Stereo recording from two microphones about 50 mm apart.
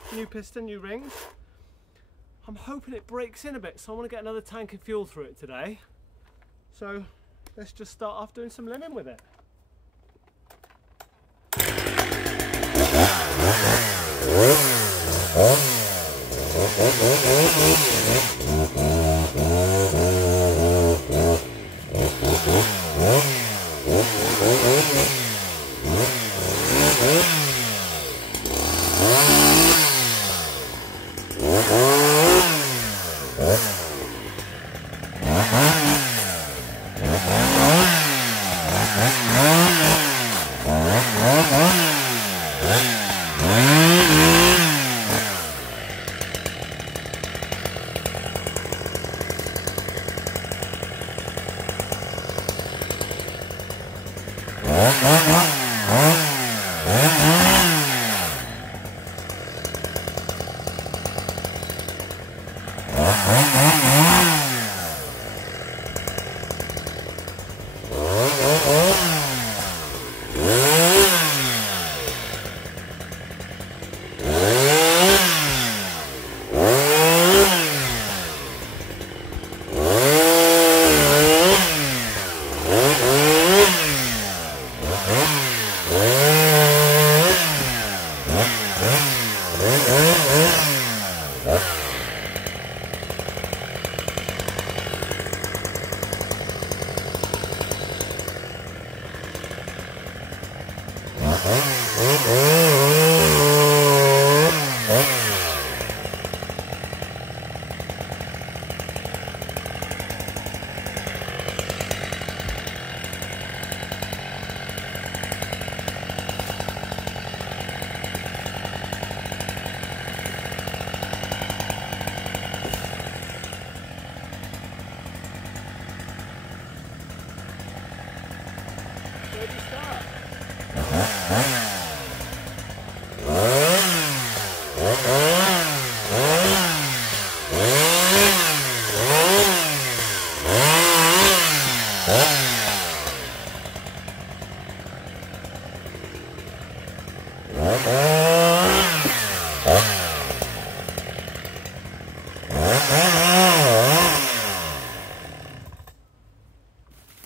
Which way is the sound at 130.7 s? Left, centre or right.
Centre.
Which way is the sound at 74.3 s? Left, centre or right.
Centre.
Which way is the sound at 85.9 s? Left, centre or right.
Right.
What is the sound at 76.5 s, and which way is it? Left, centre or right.
Chainsaw, left.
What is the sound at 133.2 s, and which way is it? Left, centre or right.
Chainsaw, left.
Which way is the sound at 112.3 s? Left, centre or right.
Centre.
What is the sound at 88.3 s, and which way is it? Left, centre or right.
Vehicle, right.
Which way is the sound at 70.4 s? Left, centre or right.
Left.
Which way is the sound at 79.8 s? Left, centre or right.
Centre.